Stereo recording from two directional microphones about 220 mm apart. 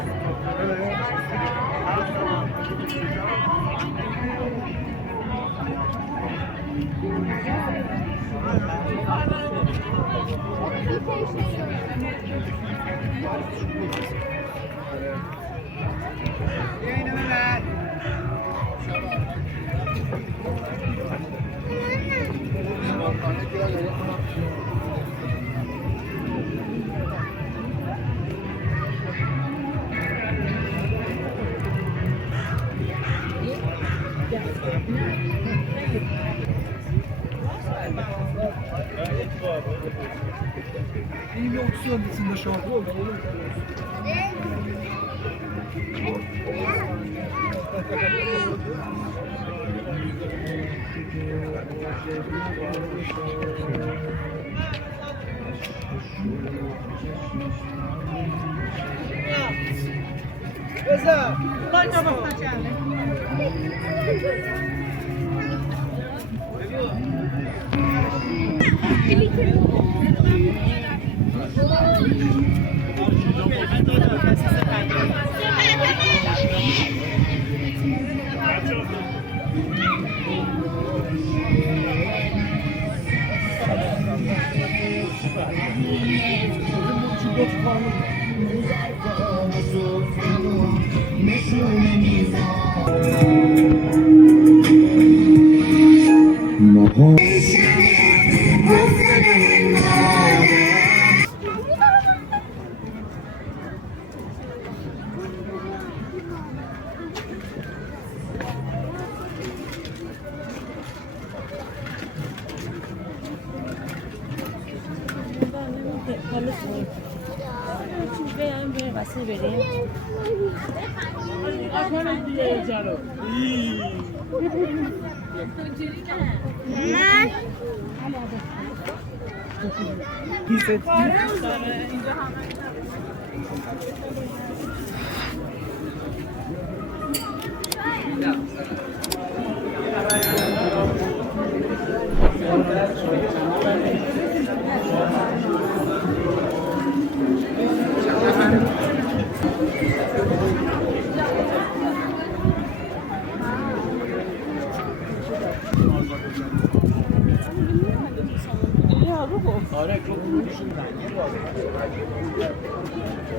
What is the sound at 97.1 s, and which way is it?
Music, 20° right (ahead or behind).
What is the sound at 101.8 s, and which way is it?
Music, 55° right (ahead or behind).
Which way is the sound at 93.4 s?
15° left (ahead or behind).